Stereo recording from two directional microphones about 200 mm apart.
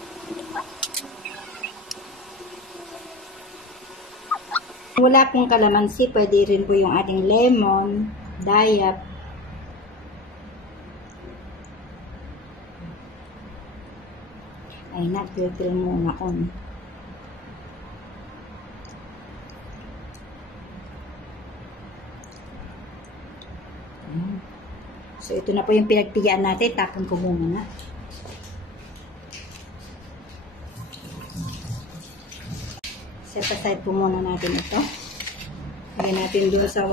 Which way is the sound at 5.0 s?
45° left (ahead or behind).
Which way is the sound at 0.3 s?
Centre (ahead or behind).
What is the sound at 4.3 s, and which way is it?
Rodents, 5° left (ahead or behind).